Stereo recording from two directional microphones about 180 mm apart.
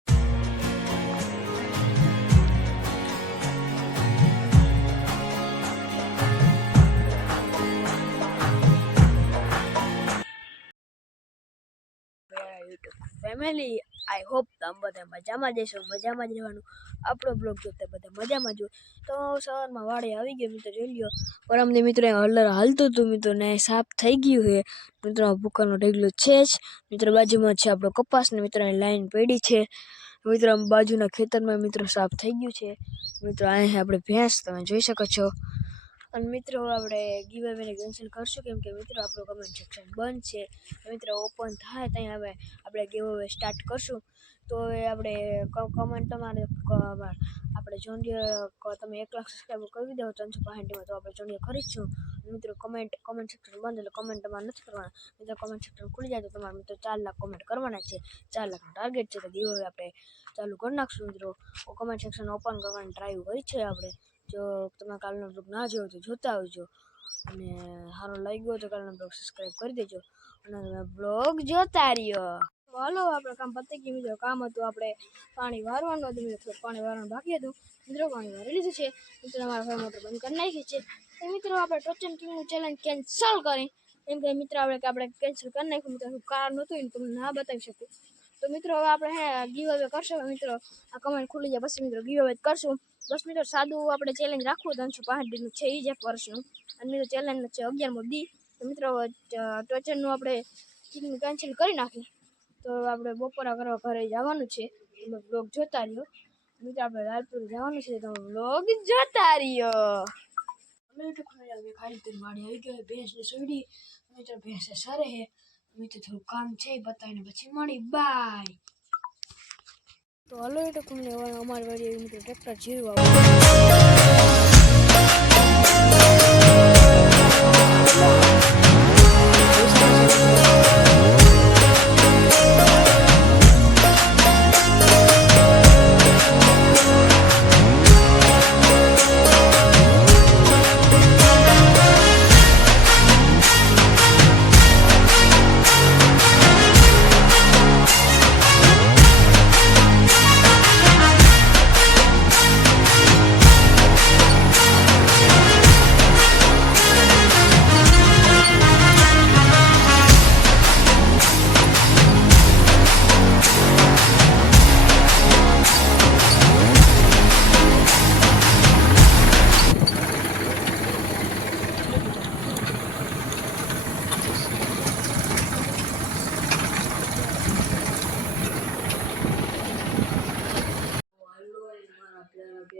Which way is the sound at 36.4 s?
10° left (ahead or behind).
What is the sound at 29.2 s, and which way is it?
Speech, 15° left (ahead or behind).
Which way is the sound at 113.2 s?
10° left (ahead or behind).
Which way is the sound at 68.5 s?
5° left (ahead or behind).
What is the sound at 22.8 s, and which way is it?
Speech, 35° left (ahead or behind).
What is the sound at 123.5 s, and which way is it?
Music, centre (ahead or behind).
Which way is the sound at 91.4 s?
5° left (ahead or behind).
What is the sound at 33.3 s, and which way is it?
Speech, 50° left (ahead or behind).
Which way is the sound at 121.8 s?
45° left (ahead or behind).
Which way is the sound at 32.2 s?
40° left (ahead or behind).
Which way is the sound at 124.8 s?
Centre (ahead or behind).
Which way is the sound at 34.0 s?
15° left (ahead or behind).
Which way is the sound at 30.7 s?
15° left (ahead or behind).